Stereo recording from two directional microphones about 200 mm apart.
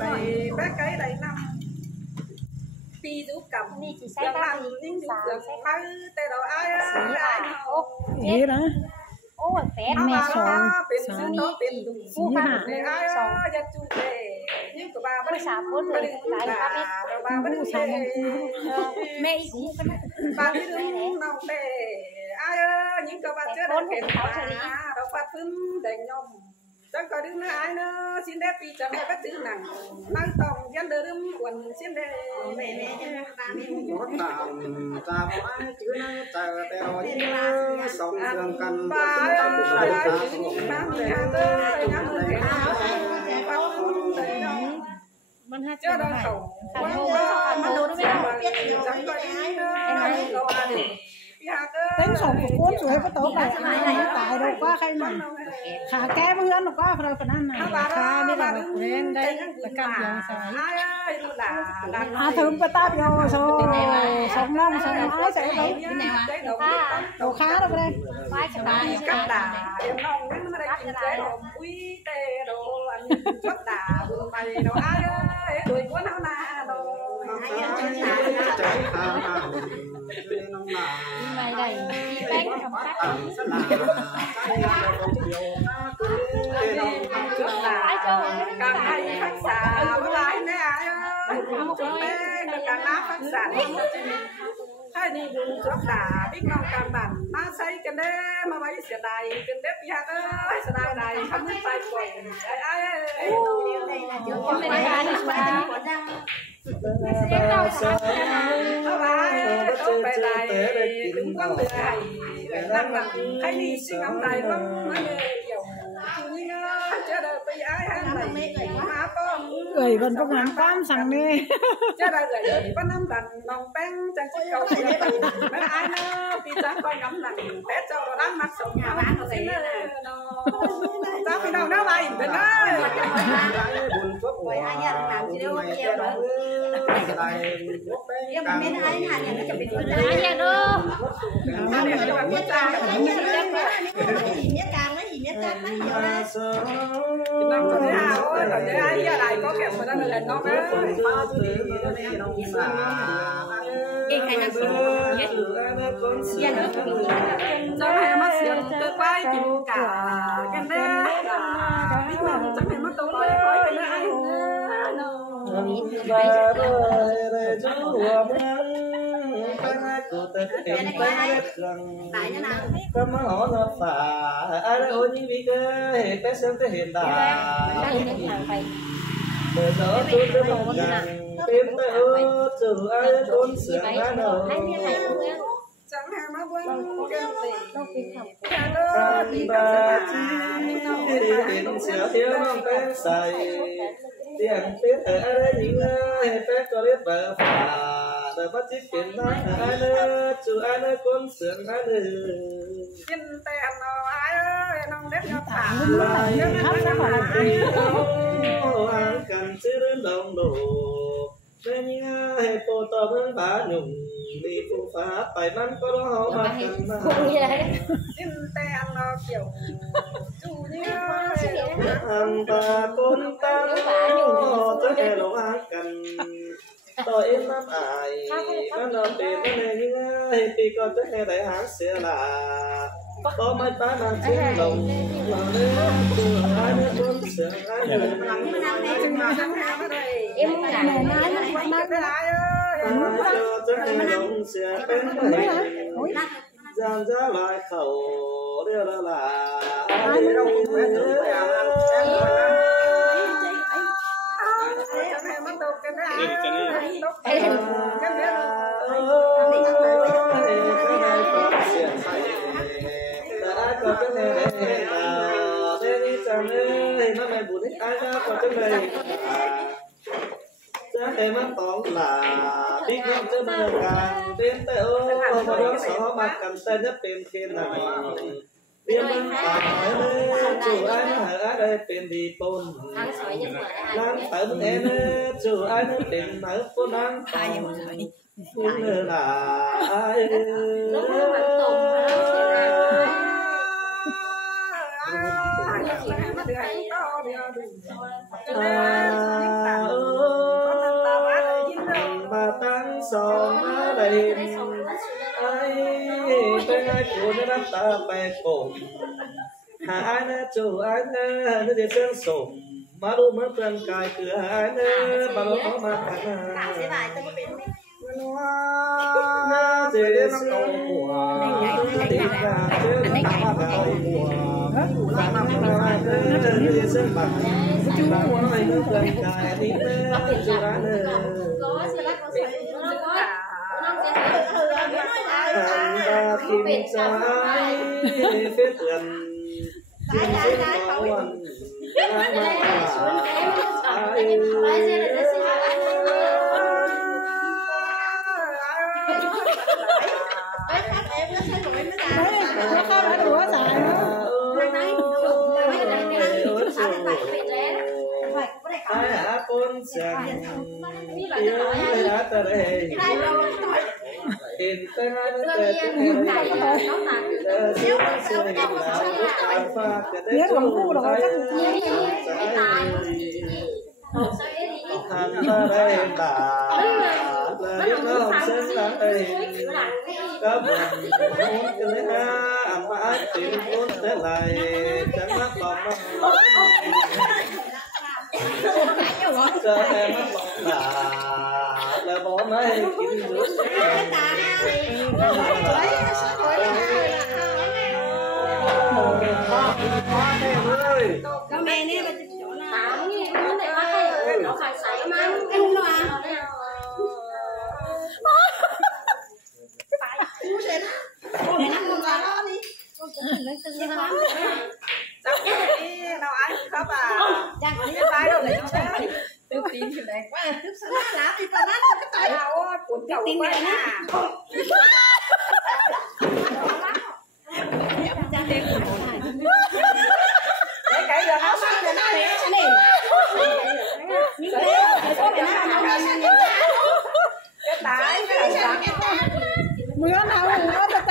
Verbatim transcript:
Rồi bé cây đầy năm phi rú cầm đi chỉ sai ba những rú sườn mấy tay đầu ai ai gì đó ô phép mẹ sòn sòn phú pha ai giật chu về nhưng của bà vẫn sạp bốn người lại ba bà vẫn sòn mẹ cũng bà đi đường nào về ai những của bà chưa được kể đâu phát phun đánh nhom chẳng có đứa ai nữa xin đẹp vì chẳng ai bắt chữ nặng mang tổng dân đỡ đâm quần xin đẹp mẹ mẹ có tạm ta phải chữ năng chờ tèo như sống đường cần ba chữ những năm người hàng ơi nhắm người áo bao phun đầy nhau chưa đâu khẩu quan đó mà đồ nó biết chẳng có ai nữa đâu ai tính sổ của cuốn chuối có tốt này tại đâu có khai mà khả cái bưng nó có rồi phần ăn này khả biết là quen đây là cam dầu sợi à thơm cái táp vô rồi sống lắm sống nói sẽ đâu đồ khá đâu đây cắt đà em nong nó đây kinh tế đồ quý tê đồ ăn chốt đà mày đồ ai ơi tuổi cuốn nó na đồ mày đây bánh không cắt càng hay phát xạ với lại nè chúng bé càng lá phát xạ hay đi buồn chốt đà biết nông càng bản má xây cái đế mà mấy sẽ đài cái đế bia ơi sẽ đài đài không biết phải quậy ai ai đây là chỗ con này là đi qua em đâu sao nó lại tốt về lại cũng có người này năm là hay đi xin ông này không nói nhiều nhưng chưa được bị ai hay này má con người vẫn có ngắm tám sằng đi chưa được người có năm lần lòng bén chẳng có cầu mấy ai nó vì chẳng coi ngắm là té cho nó đánh mắt sống nhà bán nó thấy nó sao khi đâu nó bay đến đó rồi ai nhận làm gì đâu nhiều nữa em bên ai nhà nhà nó chụp hình với ai nhà đâu ai nhà nó biết càng cái gì nhất càng cái gì nhất càng cái gì đó năm có thế nào ơi còn thế ai giờ này có kẹp mà đang lên nó đấy cái cái này cũng nhất giờ nữa cho hay mất tiền tôi quay chỉ cả cái đấy biết mà chắc phải mất tốn đấy coi cái này và đời đời chú hòa mến ta cụ tết kèm tết rằng có má họ nó phà ai đã ôi những vị cơ tết sớm tết hiện đại đời gió tôi tôi mong rằng tim tôi ước trừ ai tôn sướng ai đâu chẳng hạn mà quên cái gì bà chi đến sửa thiếu không cái xài tiếng biết ở đây những người phép cho biết vợ phà đời bắt chích tiền nói ai nữa chú ai nữa con sướng ai nữa xin tiền nó ai ơi nông đếp nhau thả lại những người hàng cần chứ đến đồng đồ nên những người phô tò hướng phá nhung đi phụ phá phải bắn có đó họ mà cần mà xin tiền nó kiểu chú như hàng ta con ta tất cả đồ hàng cần tội em năm ai con đầu tiên con này như ngay thì con tới nghe đại hán sẽ là có mấy tá đang chiến đồng là đấy từ hai đứa con sẽ hai người em muốn làm này nói nó quay mắt lại ơi cho tới nghe đồng sẽ bên này giang ra lại khẩu đây là là ai đâu cũng phải thử vào còn cái này là đây đi chàng đây nó này buồn hết ai ra còn cái này chắc em mắt tóm là biết những cái này càng đến tới ô mà nó sợ mặt cầm tay nhất tiền thiên này viêm mắt phải lên chủ ai nó ở đây tiền đi tôn lăng tấn em chủ ai nó tiền ở phố lăng nhưng là ai mà tăng sòng ở đây ai bên ai của nó đắp ta bè cùng hà ai nè chủ ai nè nó để xương sủng mà luôn mất gần cài cửa ai nè bà nó có mặt thằng nó để xương của đi ra chứ nó mà vào mùa năm năm ai nè để xương bạc bà nó này nó gần cài đi nè chủ ai nè ta kim trái phết gần kim phết có quần ai hả con chẳng yêu hả ta đây tiền tay hai mươi tệ tiền này là siêu siêu là alpha cái đấy chú thấy hàng ta đây là là biết nó không xứng là đây có mình muốn cái đấy ha ăn mà tiền muốn thế này chẳng mất lòng nó cho em mất lòng là là bỏ mấy kim rút con mẹ nè bà chỗ nào nó phải sấy mà cái không đâu à để nó con vào đó đi con lấy từng cái lắm sao cái nào ai không à chẳng có cái tay đâu lấy nó ra tiêu tin thì đẹp quá tiếp sau đó lá thì tao nát cái tay nào cuốn chậu quá nè cái cái giờ áo xanh này nó này này những cái cái số này nó nó cái tay cái tay mưa nào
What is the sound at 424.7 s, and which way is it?
Snicker, 25° left (ahead or behind).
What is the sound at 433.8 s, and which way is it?
Chuckle, 25° left (ahead or behind).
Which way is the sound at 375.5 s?
20° left (ahead or behind).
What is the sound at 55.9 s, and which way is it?
A man's voice, 30° left (ahead or behind).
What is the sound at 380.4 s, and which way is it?
Speech, 25° left (ahead or behind).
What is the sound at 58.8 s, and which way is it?
Music, 35° right (ahead or behind).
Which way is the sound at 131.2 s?
Centre (ahead or behind).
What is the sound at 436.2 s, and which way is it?
Snicker, 25° left (ahead or behind).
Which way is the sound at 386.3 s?
25° left (ahead or behind).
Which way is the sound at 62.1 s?
20° left (ahead or behind).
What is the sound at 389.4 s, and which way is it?
Speech, 25° left (ahead or behind).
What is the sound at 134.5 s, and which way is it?
A woman's voice, 10° left (ahead or behind).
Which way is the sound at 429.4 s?
20° left (ahead or behind).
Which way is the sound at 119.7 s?
30° left (ahead or behind).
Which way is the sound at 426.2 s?
50° left (ahead or behind).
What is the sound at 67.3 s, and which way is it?
A man's voice, 25° left (ahead or behind).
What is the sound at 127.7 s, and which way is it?
A woman's voice, centre (ahead or behind).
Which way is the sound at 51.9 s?
25° left (ahead or behind).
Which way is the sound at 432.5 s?
20° left (ahead or behind).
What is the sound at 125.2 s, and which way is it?
A woman's voice, 35° left (ahead or behind).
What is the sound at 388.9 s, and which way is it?
Speech, 50° left (ahead or behind).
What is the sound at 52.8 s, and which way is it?
A man's voice, 30° left (ahead or behind).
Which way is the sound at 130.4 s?
40° left (ahead or behind).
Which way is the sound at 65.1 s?
20° left (ahead or behind).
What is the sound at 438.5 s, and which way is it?
Chatter, 55° right (ahead or behind).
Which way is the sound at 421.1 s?
55° right (ahead or behind).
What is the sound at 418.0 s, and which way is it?
Chatter, 25° left (ahead or behind).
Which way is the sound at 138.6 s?
10° left (ahead or behind).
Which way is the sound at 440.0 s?
30° left (ahead or behind).